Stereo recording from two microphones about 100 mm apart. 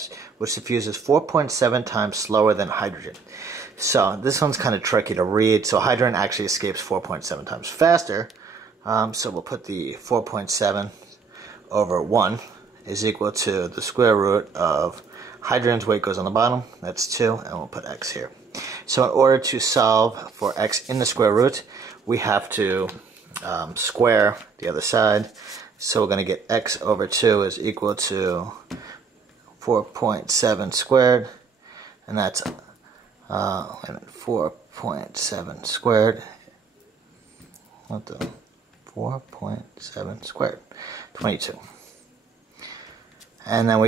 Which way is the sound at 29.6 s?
35° right (ahead or behind).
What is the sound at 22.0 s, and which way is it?
Speech, 30° right (ahead or behind).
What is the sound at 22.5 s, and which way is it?
Speech, 20° right (ahead or behind).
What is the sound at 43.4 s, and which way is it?
Speech, 30° right (ahead or behind).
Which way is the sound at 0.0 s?
35° right (ahead or behind).